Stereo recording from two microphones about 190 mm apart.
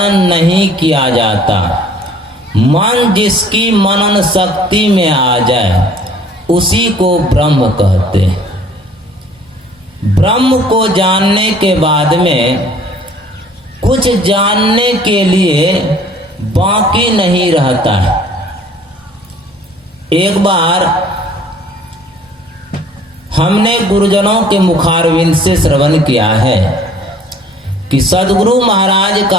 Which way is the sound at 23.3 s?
25° right (ahead or behind).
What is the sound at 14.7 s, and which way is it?
A man's voice, 25° right (ahead or behind).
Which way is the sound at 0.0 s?
25° right (ahead or behind).